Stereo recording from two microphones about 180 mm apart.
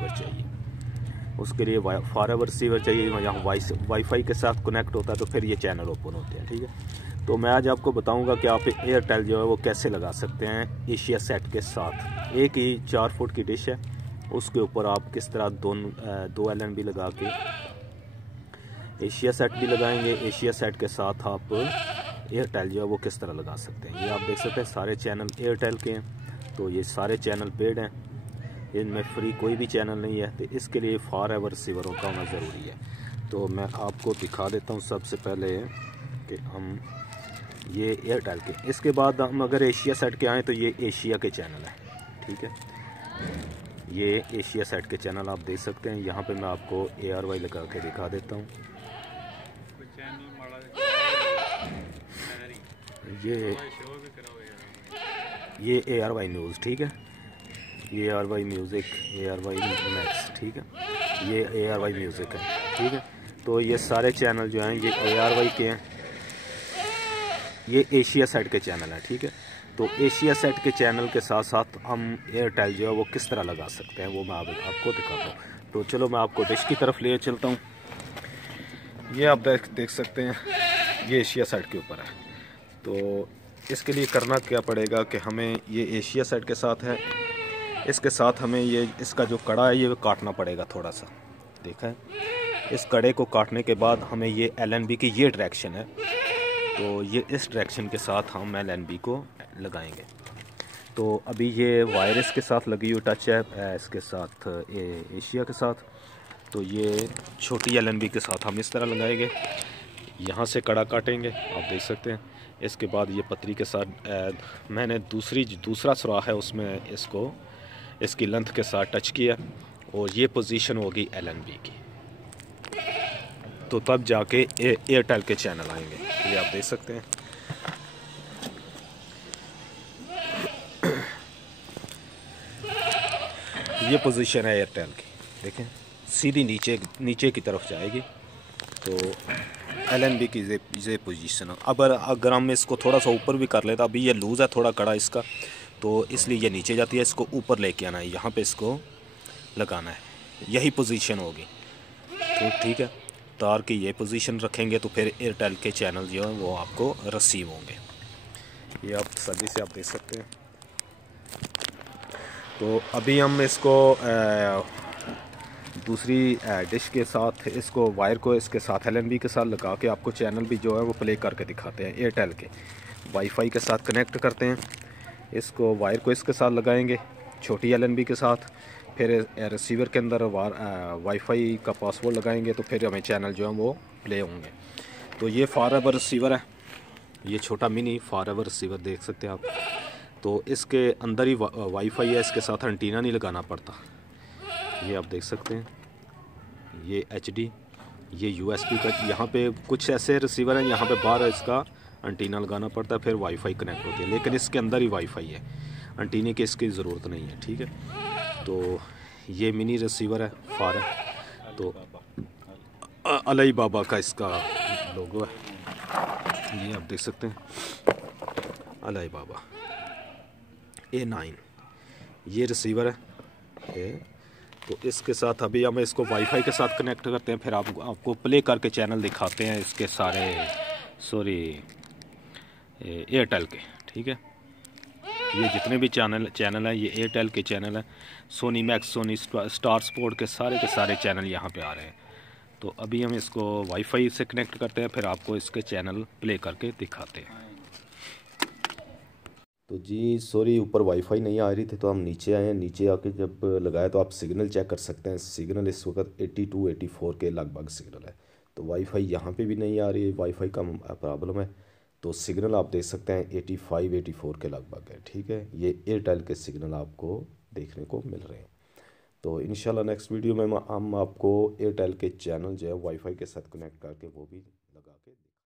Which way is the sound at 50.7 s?
25° left (ahead or behind).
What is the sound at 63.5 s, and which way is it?
Speech, 15° right (ahead or behind).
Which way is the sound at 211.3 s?
Centre (ahead or behind).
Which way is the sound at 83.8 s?
Centre (ahead or behind).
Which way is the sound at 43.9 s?
15° right (ahead or behind).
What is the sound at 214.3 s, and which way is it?
Sheep, 25° left (ahead or behind).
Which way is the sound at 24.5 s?
15° right (ahead or behind).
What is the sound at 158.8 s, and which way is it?
Speech, 15° left (ahead or behind).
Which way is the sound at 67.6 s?
20° right (ahead or behind).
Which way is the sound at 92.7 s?
15° left (ahead or behind).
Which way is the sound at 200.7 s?
20° left (ahead or behind).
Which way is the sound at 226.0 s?
10° left (ahead or behind).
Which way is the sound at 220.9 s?
Centre (ahead or behind).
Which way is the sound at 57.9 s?
15° right (ahead or behind).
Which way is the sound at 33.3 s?
25° right (ahead or behind).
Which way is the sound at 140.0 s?
Centre (ahead or behind).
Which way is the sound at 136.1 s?
10° right (ahead or behind).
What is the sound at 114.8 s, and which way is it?
Speech, 25° left (ahead or behind).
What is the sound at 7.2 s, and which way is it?
Speech, 15° right (ahead or behind).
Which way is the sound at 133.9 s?
10° right (ahead or behind).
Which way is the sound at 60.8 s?
30° left (ahead or behind).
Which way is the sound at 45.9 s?
15° right (ahead or behind).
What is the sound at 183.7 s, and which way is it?
A man's voice, 5° left (ahead or behind).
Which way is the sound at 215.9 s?
5° left (ahead or behind).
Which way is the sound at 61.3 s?
15° right (ahead or behind).